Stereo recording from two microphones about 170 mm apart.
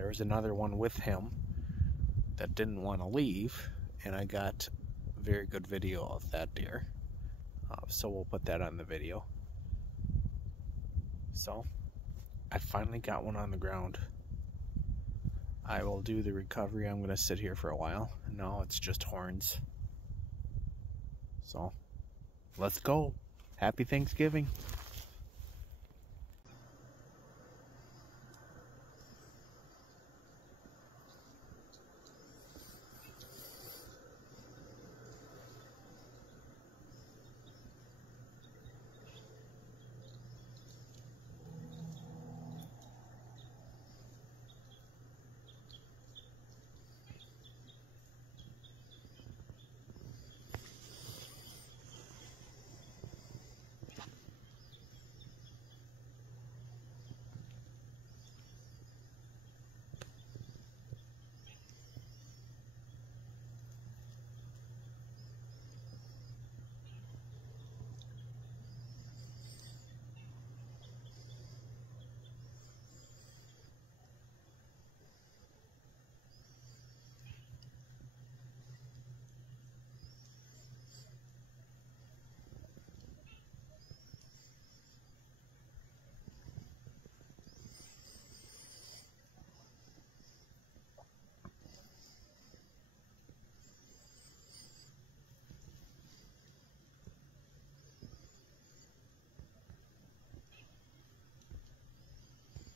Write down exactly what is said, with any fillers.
There was another one with him that didn't want to leave, and I got a very good video of that deer. Uh, so we'll put that on the video. So I finally got one on the ground. I will do the recovery. I'm going to sit here for a while. Now it's just horns. So let's go. Happy Thanksgiving.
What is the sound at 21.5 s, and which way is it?
Speech, 15° right (ahead or behind).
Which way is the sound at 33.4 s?
25° left (ahead or behind).